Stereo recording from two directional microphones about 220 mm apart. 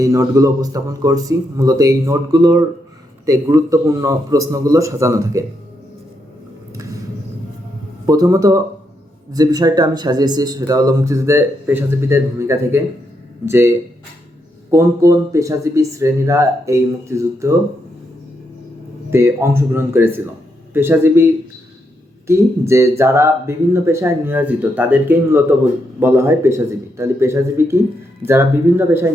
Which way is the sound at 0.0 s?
15° right (ahead or behind).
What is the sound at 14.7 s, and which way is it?
Speech, 15° right (ahead or behind).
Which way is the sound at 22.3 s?
10° right (ahead or behind).